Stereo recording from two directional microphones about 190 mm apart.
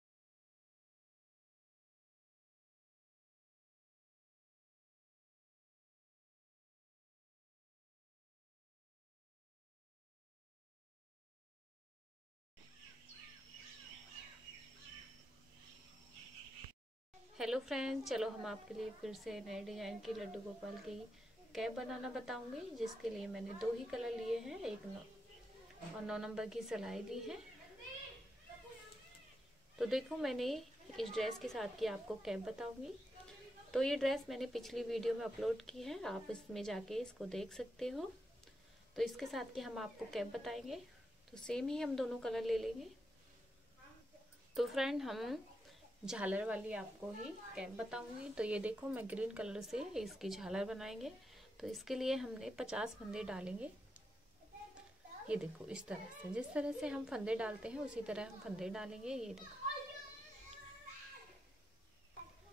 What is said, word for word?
Hello friends, चलो हम आपके लिए फिर से नए डिज़ाइन की लड्डू गोपाल की कैप बनाना बताऊंगी, जिसके लिए मैंने दो ही कलर लिए हैं, एक नौ और नौ नंबर की सिलाई ली है। तो देखो, मैंने इस ड्रेस के साथ की आपको कैप बताऊंगी। तो ये ड्रेस मैंने पिछली वीडियो में अपलोड की है, आप इसमें जाके इसको देख सकते हो। तो इसके साथ की हम आपको कैप बताएंगे। तो सेम ही हम दोनों कलर ले लेंगे। तो फ्रेंड, हम झालर वाली आपको ही कैप बताऊंगी। तो ये देखो, मैं ग्रीन कलर से इसकी झालर बनाएंगे। तो इसके लिए हमने पचास फंदे डालेंगे। ये देखो, इस तरह से, जिस तरह से हम फंदे डालते हैं उसी तरह हम फंदे डालेंगे। ये देखो,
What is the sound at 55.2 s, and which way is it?
Speech, 5° right (ahead or behind).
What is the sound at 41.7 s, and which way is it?
Speech, centre (ahead or behind).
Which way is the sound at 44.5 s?
Centre (ahead or behind).